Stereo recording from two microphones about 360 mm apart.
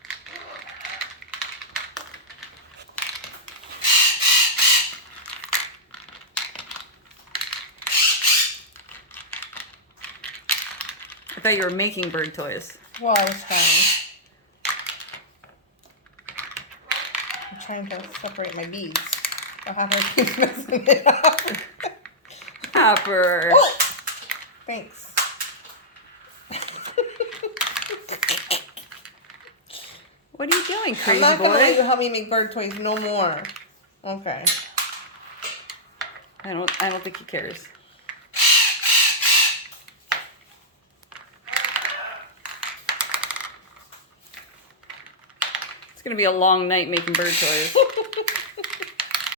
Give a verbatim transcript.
I thought you were making bird toys. Well, I was trying. I'm trying to separate my beads. I'll have her keep messing it up. Hopper. Oh! Thanks. What are you doing, crazy boy? I'm not going to let you help me make bird toys no more. Okay. I don't, I don't think he cares. It's going to be a long night making bird toys.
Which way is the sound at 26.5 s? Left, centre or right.
Centre.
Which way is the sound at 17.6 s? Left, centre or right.
Left.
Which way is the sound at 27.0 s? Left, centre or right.
Centre.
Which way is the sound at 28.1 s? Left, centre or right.
Centre.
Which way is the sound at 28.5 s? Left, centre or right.
Centre.